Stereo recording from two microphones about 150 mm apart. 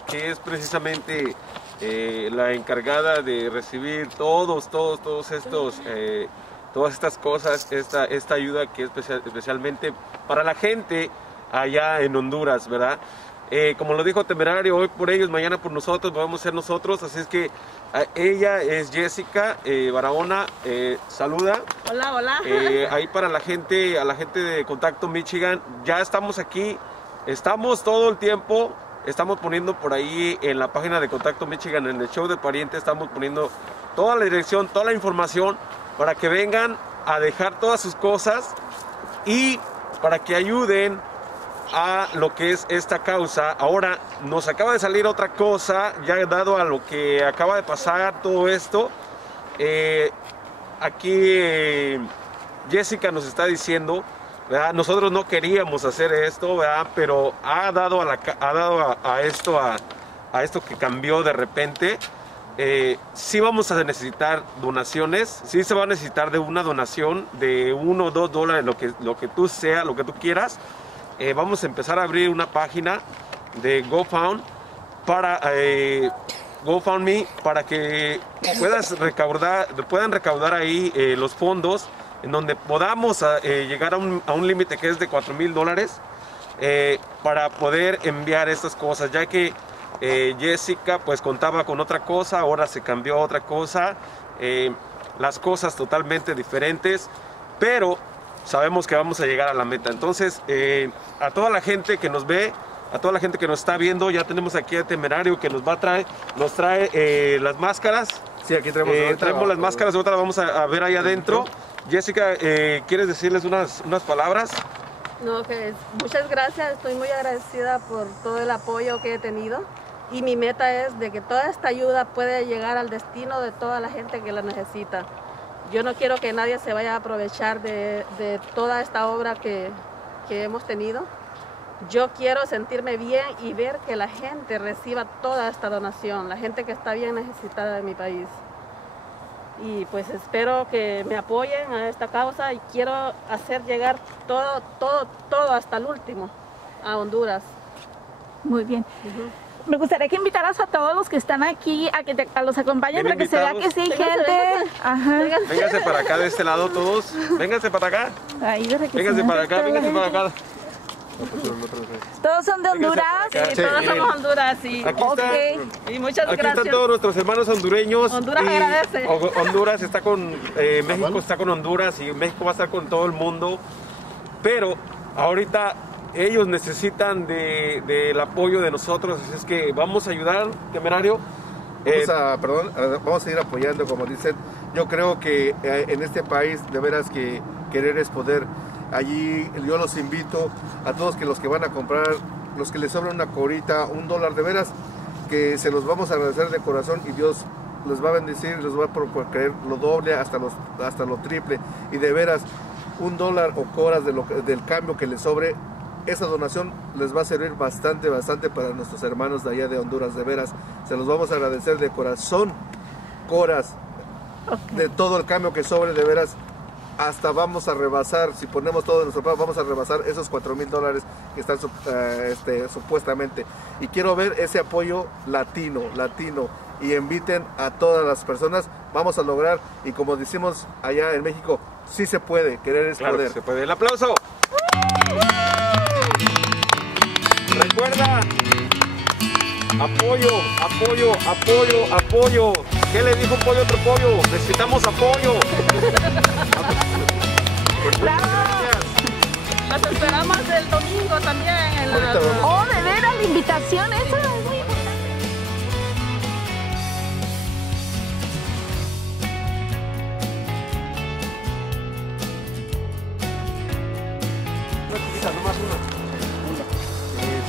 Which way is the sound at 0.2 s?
5° left (ahead or behind).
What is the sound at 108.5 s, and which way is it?
Speech, 20° left (ahead or behind).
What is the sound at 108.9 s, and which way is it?
Speech, centre (ahead or behind).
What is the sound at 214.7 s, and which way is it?
Speech, 15° left (ahead or behind).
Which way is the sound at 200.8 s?
15° left (ahead or behind).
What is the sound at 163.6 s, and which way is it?
Speech, centre (ahead or behind).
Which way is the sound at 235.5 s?
5° left (ahead or behind).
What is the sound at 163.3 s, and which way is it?
Speech, 15° left (ahead or behind).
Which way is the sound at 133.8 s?
5° right (ahead or behind).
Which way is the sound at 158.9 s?
5° left (ahead or behind).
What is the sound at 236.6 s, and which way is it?
Music, 5° left (ahead or behind).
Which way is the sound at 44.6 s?
Centre (ahead or behind).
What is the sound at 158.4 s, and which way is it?
Speech, 20° right (ahead or behind).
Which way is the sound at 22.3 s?
5° right (ahead or behind).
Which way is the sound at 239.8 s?
15° left (ahead or behind).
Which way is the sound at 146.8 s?
10° right (ahead or behind).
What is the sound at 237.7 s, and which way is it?
Music, 10° left (ahead or behind).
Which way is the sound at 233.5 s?
Centre (ahead or behind).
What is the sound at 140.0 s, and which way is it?
Speech, 10° right (ahead or behind).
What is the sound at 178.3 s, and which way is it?
Speech, 15° left (ahead or behind).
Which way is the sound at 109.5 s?
Centre (ahead or behind).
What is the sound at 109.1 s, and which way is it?
Speech, 10° left (ahead or behind).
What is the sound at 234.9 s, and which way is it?
Music, centre (ahead or behind).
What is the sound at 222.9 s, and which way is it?
Speech, 15° left (ahead or behind).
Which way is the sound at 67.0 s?
Centre (ahead or behind).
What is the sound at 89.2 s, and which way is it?
Speech, centre (ahead or behind).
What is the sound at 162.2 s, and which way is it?
Speech, 15° right (ahead or behind).